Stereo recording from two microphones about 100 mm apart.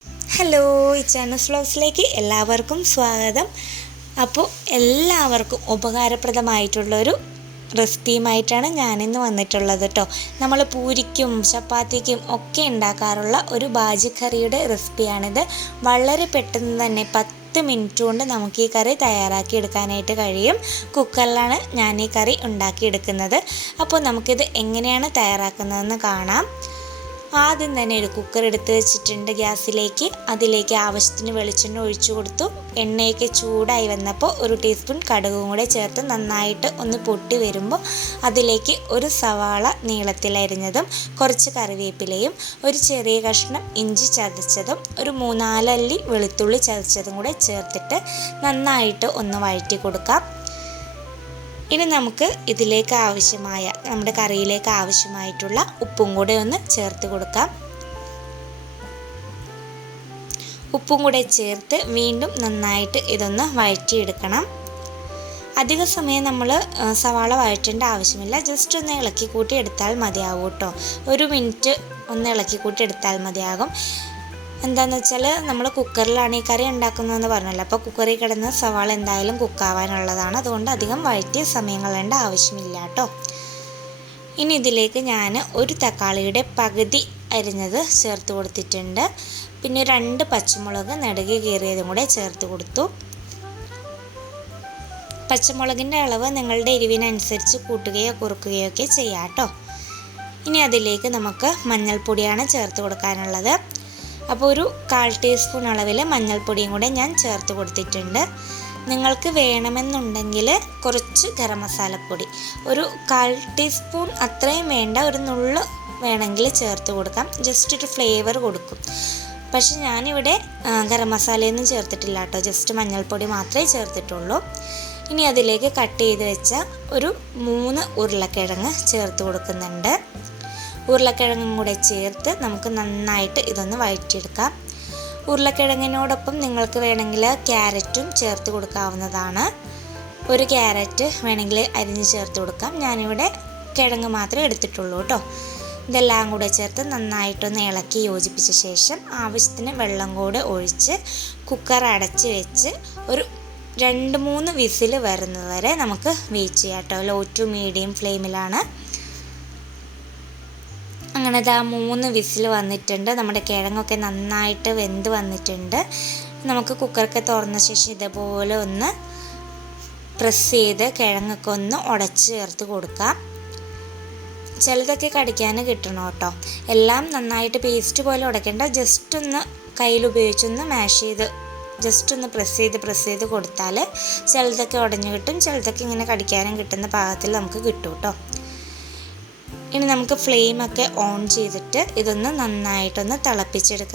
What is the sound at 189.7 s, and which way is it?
A woman's voice, 45° right (ahead or behind).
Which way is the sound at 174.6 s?
35° right (ahead or behind).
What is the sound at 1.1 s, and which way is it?
Speech, 45° right (ahead or behind).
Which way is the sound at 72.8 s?
50° right (ahead or behind).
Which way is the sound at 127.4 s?
25° right (ahead or behind).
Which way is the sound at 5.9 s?
55° right (ahead or behind).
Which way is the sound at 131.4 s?
20° right (ahead or behind).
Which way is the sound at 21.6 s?
50° right (ahead or behind).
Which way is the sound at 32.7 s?
50° right (ahead or behind).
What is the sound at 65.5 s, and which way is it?
A woman's voice, 50° right (ahead or behind).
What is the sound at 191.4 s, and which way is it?
A woman's voice, 40° right (ahead or behind).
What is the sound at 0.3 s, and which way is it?
Speech, 35° right (ahead or behind).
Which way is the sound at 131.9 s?
40° right (ahead or behind).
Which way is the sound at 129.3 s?
35° right (ahead or behind).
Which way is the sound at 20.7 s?
35° right (ahead or behind).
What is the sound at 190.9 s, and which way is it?
A woman's voice, 30° right (ahead or behind).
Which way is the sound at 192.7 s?
40° right (ahead or behind).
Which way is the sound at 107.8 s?
50° right (ahead or behind).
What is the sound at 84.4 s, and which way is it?
A woman's voice, 55° right (ahead or behind).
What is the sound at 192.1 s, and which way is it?
A woman's voice, 30° right (ahead or behind).